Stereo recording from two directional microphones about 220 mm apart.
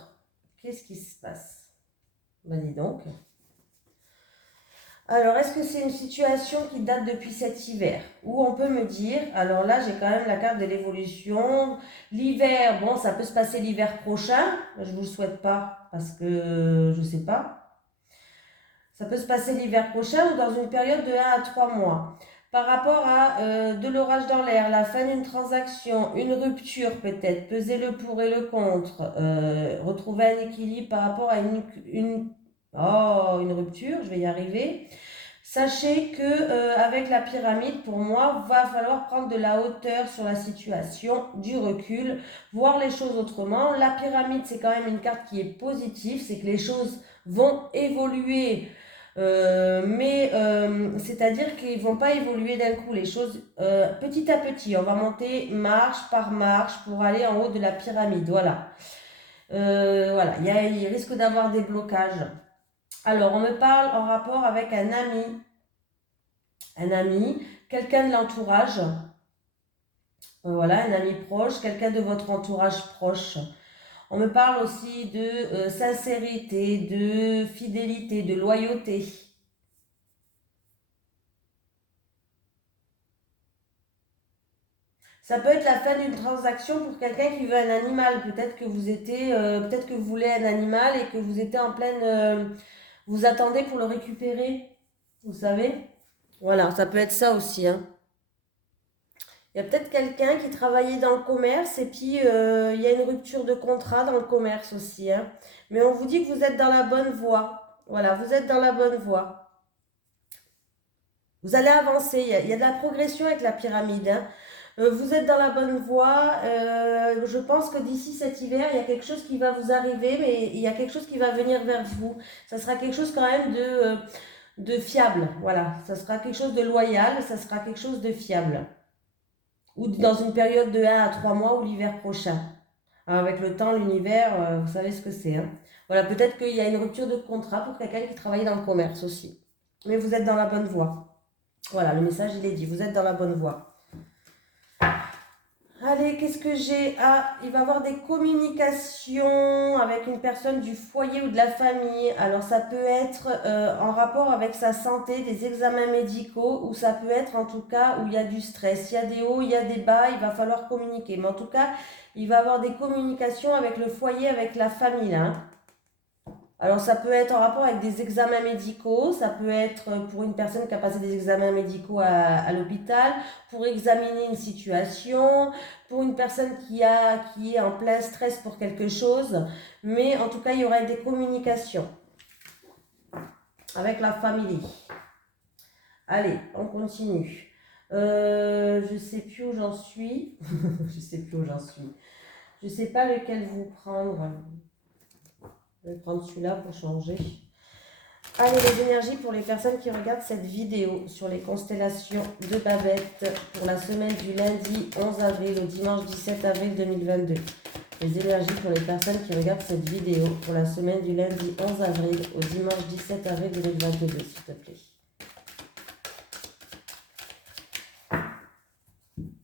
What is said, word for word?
Qu'est-ce qui se passe? Ben dis donc. Alors, est-ce que c'est une situation qui date depuis cet hiver? Ou on peut me dire, alors là, j'ai quand même la carte de l'évolution. L'hiver, bon, ça peut se passer l'hiver prochain. Je ne vous le souhaite pas parce que je ne sais pas. Ça peut se passer l'hiver prochain ou dans une période de un à trois mois. Par rapport à euh, de l'orage dans l'air, la fin d'une transaction, une rupture peut-être, peser le pour et le contre, euh, retrouver un équilibre par rapport à une... une Oh, une rupture, je vais y arriver. Sachez que euh, avec la pyramide, pour moi, va falloir prendre de la hauteur sur la situation, du recul, voir les choses autrement. La pyramide, c'est quand même une carte qui est positive, c'est que les choses vont évoluer, euh, mais euh, c'est-à-dire qu'ils ne vont pas évoluer d'un coup, les choses euh, petit à petit. On va monter marche par marche pour aller en haut de la pyramide, voilà. Euh, voilà, il, y a, il risque d'avoir des blocages. Alors, on me parle en rapport avec un ami, un ami, quelqu'un de l'entourage, euh, voilà, un ami proche, quelqu'un de votre entourage proche. On me parle aussi de euh, sincérité, de fidélité, de loyauté. Ça peut être la fin d'une transaction pour quelqu'un qui veut un animal. Peut-être que vous étiez, euh, peut-être que vous voulez un animal et que vous étiez en pleine... Euh, vous attendez pour le récupérer, vous savez. Voilà, ça peut être ça aussi. Hein. Il y a peut-être quelqu'un qui travaillait dans le commerce et puis euh, il y a une rupture de contrat dans le commerce aussi. Hein. Mais on vous dit que vous êtes dans la bonne voie. Voilà, vous êtes dans la bonne voie. Vous allez avancer. Il y a, il y a de la progression avec la pyramide. Hein. Euh, vous êtes dans la bonne voie. Euh, je pense que d'ici cet hiver, il y a quelque chose qui va vous arriver, mais il y a quelque chose qui va venir vers vous. Ça sera quelque chose quand même de, euh, de fiable. Voilà, ça sera quelque chose de loyal, ça sera quelque chose de fiable. Ou dans une période de un à trois mois ou l'hiver prochain. Alors avec le temps, l'univers, euh, vous savez ce que c'est. Hein. Voilà, peut-être qu'il y a une rupture de contrat pour quelqu'un qui travaille dans le commerce aussi. Mais vous êtes dans la bonne voie. Voilà, le message, il est dit. Vous êtes dans la bonne voie. Allez, qu'est-ce que j'ai? Ah, il va y avoir des communications avec une personne du foyer ou de la famille. Alors, ça peut être euh, en rapport avec sa santé, des examens médicaux, ou ça peut être en tout cas où il y a du stress. Il y a des hauts, il y a des bas, il va falloir communiquer. Mais en tout cas, il va y avoir des communications avec le foyer, avec la famille, là. Hein. Alors, ça peut être en rapport avec des examens médicaux, ça peut être pour une personne qui a passé des examens médicaux à, à l'hôpital, pour examiner une situation, pour une personne qui, a, qui est en plein stress pour quelque chose. Mais en tout cas, il y aura des communications avec la famille. Allez, on continue. Euh, je ne sais plus où j'en suis. Je ne sais plus où j'en suis. Je ne sais pas lequel vous prendre. Je vais prendre celui-là pour changer. Allez, les énergies pour les personnes qui regardent cette vidéo sur les constellations de Babette pour la semaine du lundi onze avril au dimanche dix-sept avril deux mille vingt-deux. Les énergies pour les personnes qui regardent cette vidéo pour la semaine du lundi onze avril au dimanche dix-sept avril deux mille vingt-deux, s'il te plaît.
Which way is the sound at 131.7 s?
50° right (ahead or behind).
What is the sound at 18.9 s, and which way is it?
Speech, 45° right (ahead or behind).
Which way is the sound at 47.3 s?
45° right (ahead or behind).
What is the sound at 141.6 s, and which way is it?
A woman's voice, 55° right (ahead or behind).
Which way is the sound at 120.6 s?
55° right (ahead or behind).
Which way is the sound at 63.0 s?
45° right (ahead or behind).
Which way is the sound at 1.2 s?
45° right (ahead or behind).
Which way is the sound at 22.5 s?
45° right (ahead or behind).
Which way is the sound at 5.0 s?
55° right (ahead or behind).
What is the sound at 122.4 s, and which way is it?
Speech, 50° right (ahead or behind).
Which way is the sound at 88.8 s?
45° right (ahead or behind).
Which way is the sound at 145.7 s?
50° right (ahead or behind).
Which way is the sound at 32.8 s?
45° right (ahead or behind).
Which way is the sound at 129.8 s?
50° right (ahead or behind).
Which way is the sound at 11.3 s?
40° right (ahead or behind).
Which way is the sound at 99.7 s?
55° right (ahead or behind).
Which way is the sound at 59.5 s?
45° right (ahead or behind).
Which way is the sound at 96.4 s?
55° right (ahead or behind).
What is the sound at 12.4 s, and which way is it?
Speech, 45° right (ahead or behind).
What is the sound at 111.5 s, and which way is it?
A woman's voice, 55° right (ahead or behind).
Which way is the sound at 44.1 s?
45° right (ahead or behind).